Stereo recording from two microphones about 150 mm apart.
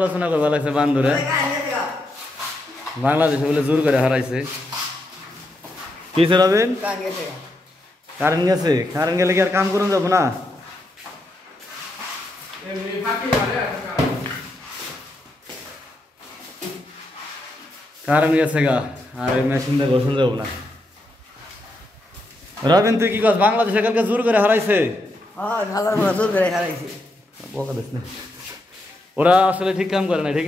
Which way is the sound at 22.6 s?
25° right (ahead or behind).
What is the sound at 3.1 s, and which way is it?
A man's voice, 10° right (ahead or behind).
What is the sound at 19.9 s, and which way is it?
Speech, 35° right (ahead or behind).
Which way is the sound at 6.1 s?
35° right (ahead or behind).